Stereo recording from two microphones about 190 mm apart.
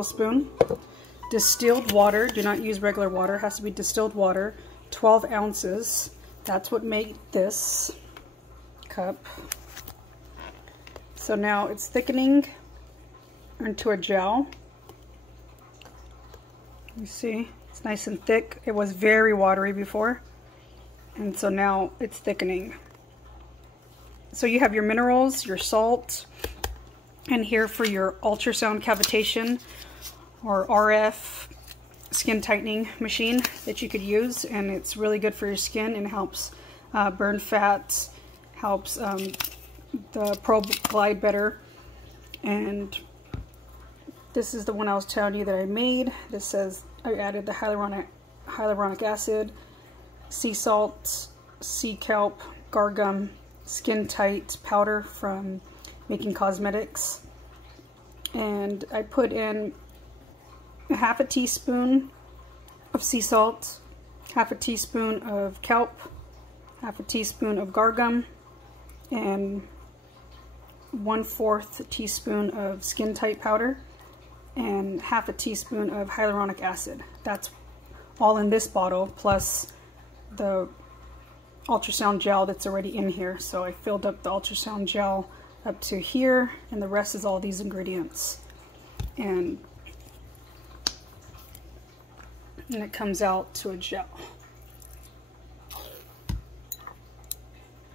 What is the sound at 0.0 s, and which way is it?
Speech, 10° right (ahead or behind).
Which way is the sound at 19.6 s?
Centre (ahead or behind).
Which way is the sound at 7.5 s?
35° right (ahead or behind).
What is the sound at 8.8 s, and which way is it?
Speech, 15° right (ahead or behind).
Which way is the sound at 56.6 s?
25° right (ahead or behind).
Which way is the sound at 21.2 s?
Centre (ahead or behind).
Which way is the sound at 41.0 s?
15° right (ahead or behind).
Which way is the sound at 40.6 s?
5° left (ahead or behind).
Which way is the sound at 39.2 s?
Centre (ahead or behind).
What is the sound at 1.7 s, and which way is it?
Speech, 5° right (ahead or behind).